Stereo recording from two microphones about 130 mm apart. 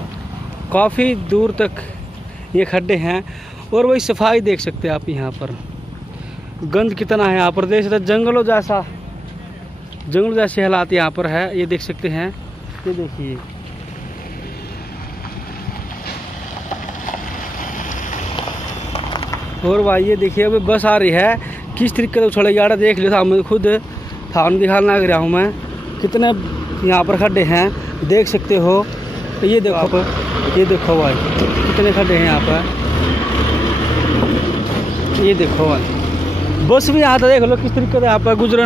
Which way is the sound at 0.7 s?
10° left (ahead or behind).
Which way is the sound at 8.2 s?
15° left (ahead or behind).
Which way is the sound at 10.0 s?
10° left (ahead or behind).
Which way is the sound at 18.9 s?
50° left (ahead or behind).